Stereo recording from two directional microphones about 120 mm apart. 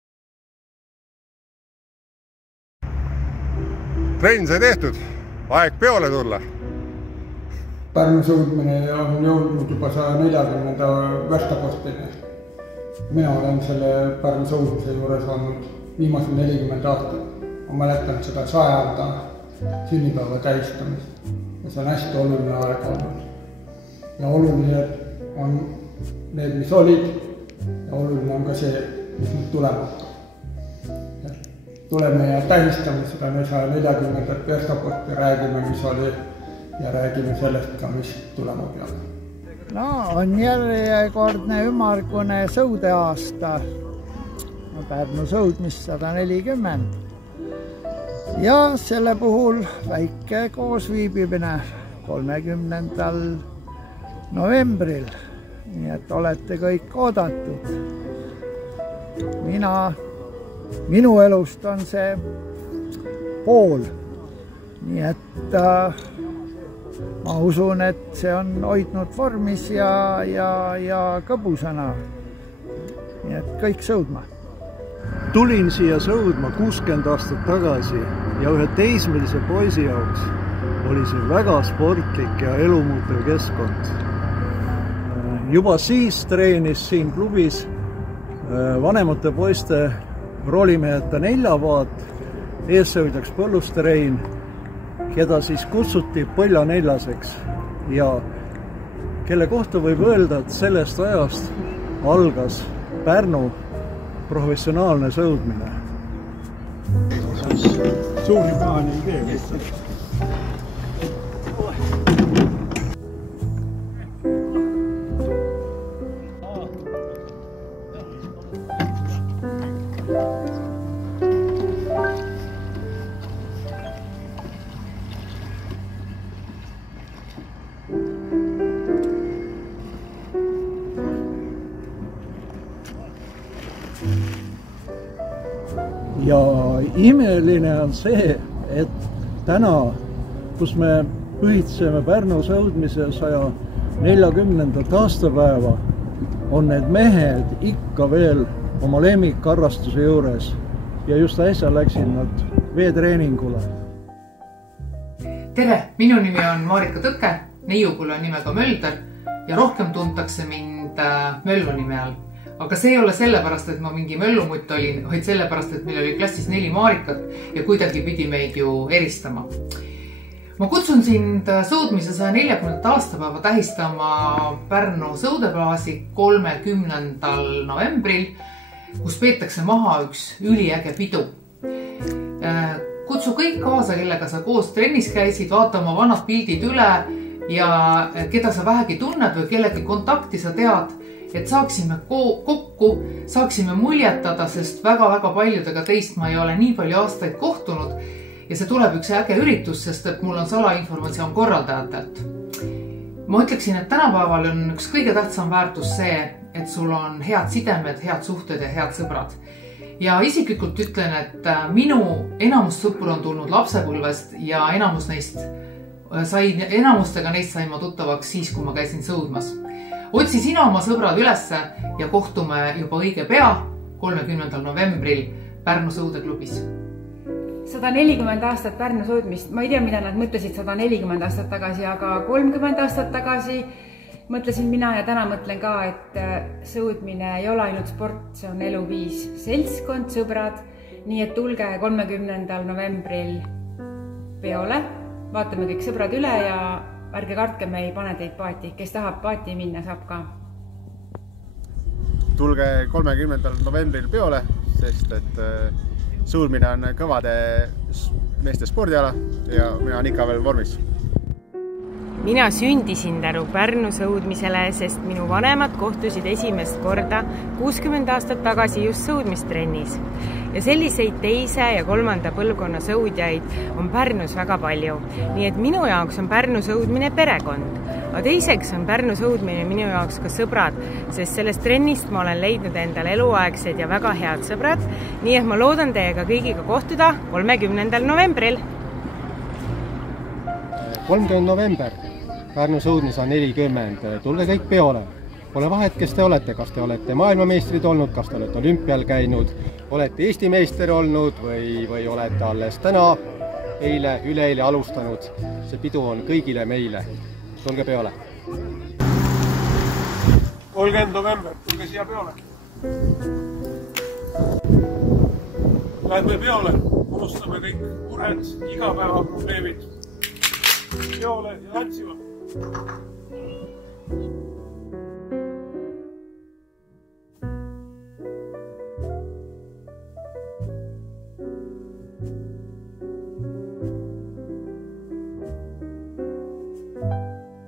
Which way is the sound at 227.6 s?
30° right (ahead or behind).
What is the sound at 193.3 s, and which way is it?
Speech, 30° right (ahead or behind).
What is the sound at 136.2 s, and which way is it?
Speech, 40° right (ahead or behind).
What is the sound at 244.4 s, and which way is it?
A woman's voice, 30° right (ahead or behind).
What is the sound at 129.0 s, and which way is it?
Music, 15° right (ahead or behind).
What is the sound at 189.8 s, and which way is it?
Speech, 30° right (ahead or behind).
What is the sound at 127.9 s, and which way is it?
Music, 10° right (ahead or behind).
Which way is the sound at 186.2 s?
30° right (ahead or behind).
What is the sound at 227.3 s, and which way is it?
Music, 5° right (ahead or behind).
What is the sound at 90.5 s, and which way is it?
Speech, 20° right (ahead or behind).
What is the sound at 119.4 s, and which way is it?
Music, centre (ahead or behind).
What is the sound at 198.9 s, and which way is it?
Speech, 30° right (ahead or behind).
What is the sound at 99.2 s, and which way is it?
Speech, 20° right (ahead or behind).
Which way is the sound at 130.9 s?
10° right (ahead or behind).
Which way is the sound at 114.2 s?
Centre (ahead or behind).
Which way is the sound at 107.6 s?
5° left (ahead or behind).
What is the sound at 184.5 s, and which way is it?
Speech, 30° right (ahead or behind).